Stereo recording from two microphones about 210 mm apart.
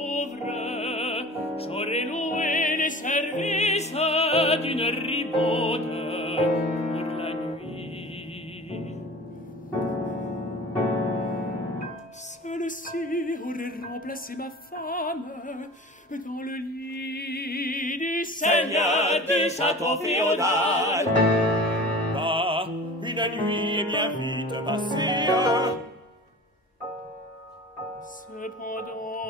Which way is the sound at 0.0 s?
35° left (ahead or behind).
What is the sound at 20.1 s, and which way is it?
Music, 15° right (ahead or behind).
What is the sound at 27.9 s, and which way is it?
Music, 40° left (ahead or behind).